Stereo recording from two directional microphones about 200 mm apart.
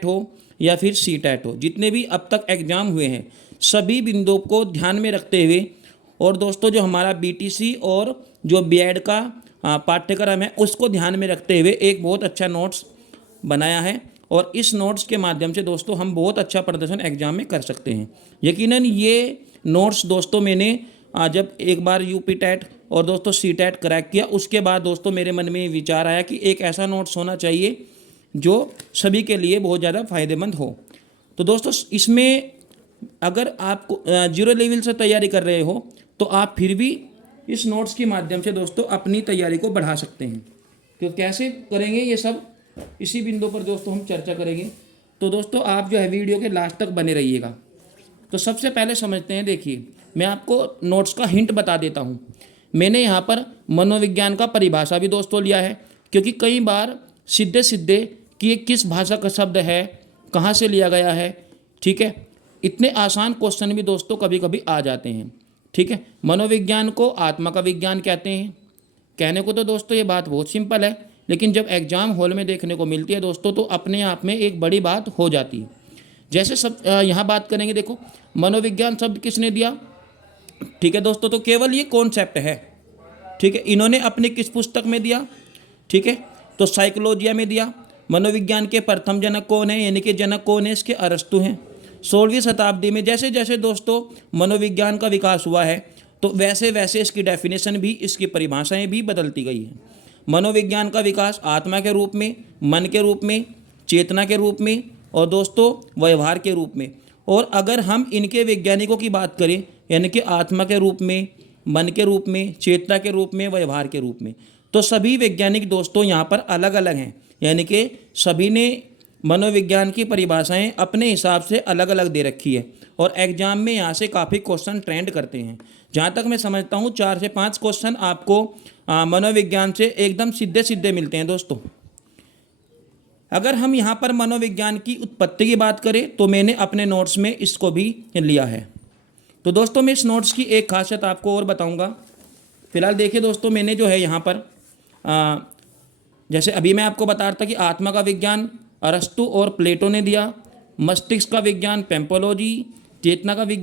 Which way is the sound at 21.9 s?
40° right (ahead or behind).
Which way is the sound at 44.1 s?
45° right (ahead or behind).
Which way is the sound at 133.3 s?
40° right (ahead or behind).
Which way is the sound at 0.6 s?
35° right (ahead or behind).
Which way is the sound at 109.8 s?
35° right (ahead or behind).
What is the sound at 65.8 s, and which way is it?
Speech, 35° right (ahead or behind).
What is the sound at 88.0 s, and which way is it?
Speech, 35° right (ahead or behind).